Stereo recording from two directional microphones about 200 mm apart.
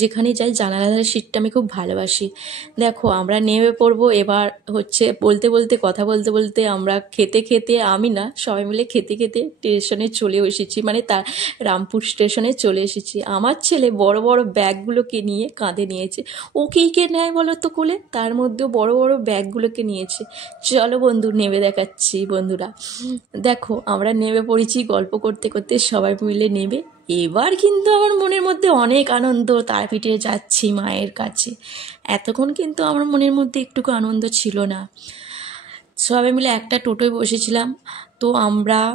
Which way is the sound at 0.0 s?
30° right (ahead or behind).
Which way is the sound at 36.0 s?
30° right (ahead or behind).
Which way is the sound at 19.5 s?
30° right (ahead or behind).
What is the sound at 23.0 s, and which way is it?
A woman's voice, 15° right (ahead or behind).